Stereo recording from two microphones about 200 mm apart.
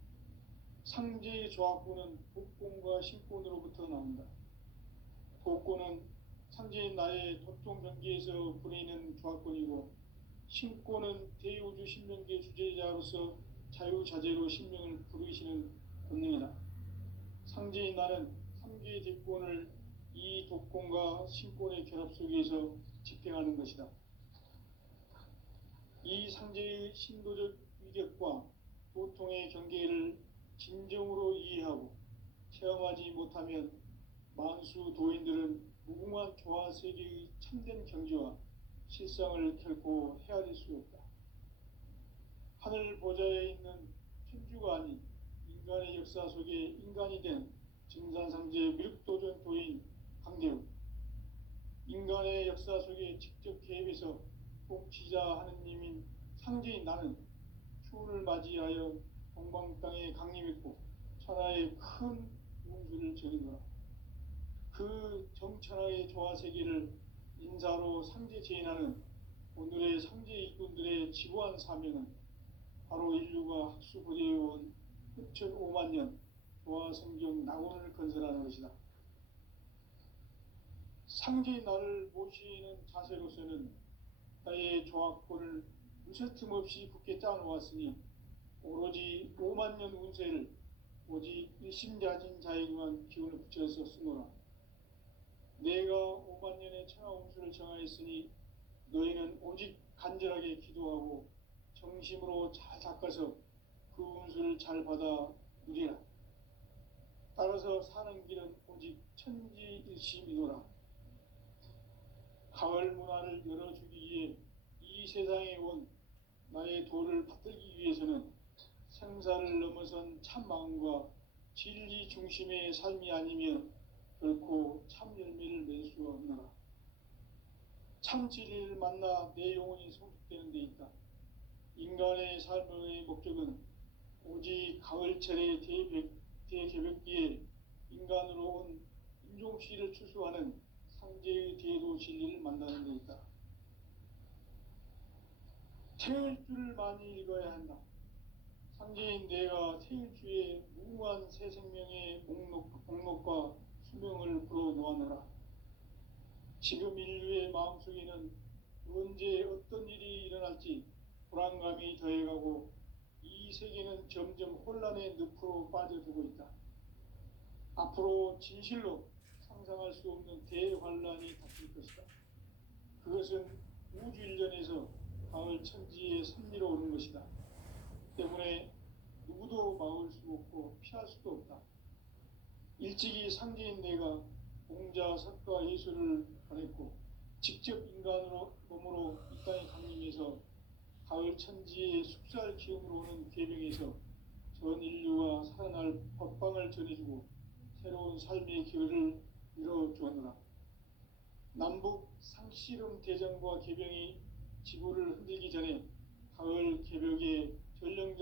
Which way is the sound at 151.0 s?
55° right (ahead or behind).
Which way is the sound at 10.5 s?
55° right (ahead or behind).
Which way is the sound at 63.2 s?
50° right (ahead or behind).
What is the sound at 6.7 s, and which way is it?
Speech, 55° right (ahead or behind).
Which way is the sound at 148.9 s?
55° right (ahead or behind).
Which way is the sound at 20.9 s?
50° right (ahead or behind).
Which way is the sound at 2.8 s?
50° right (ahead or behind).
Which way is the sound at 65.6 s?
55° right (ahead or behind).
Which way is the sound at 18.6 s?
55° right (ahead or behind).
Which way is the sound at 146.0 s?
55° right (ahead or behind).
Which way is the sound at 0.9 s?
55° right (ahead or behind).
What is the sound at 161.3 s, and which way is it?
A man's voice, 55° right (ahead or behind).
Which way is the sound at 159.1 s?
55° right (ahead or behind).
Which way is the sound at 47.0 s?
55° right (ahead or behind).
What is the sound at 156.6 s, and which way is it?
A man's voice, 55° right (ahead or behind).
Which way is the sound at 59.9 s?
55° right (ahead or behind).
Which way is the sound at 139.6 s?
55° right (ahead or behind).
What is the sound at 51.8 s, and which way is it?
A man's voice, 55° right (ahead or behind).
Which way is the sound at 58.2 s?
55° right (ahead or behind).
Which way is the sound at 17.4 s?
55° right (ahead or behind).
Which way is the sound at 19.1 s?
55° right (ahead or behind).